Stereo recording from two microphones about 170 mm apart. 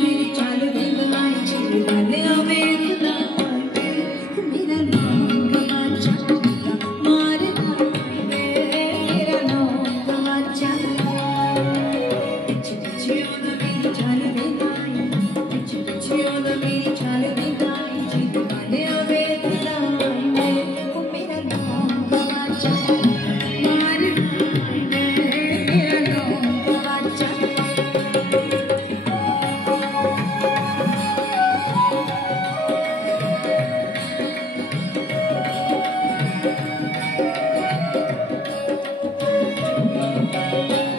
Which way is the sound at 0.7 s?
40° left (ahead or behind).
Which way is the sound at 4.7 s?
40° left (ahead or behind).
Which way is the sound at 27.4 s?
45° left (ahead or behind).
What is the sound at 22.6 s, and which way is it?
Music, 50° left (ahead or behind).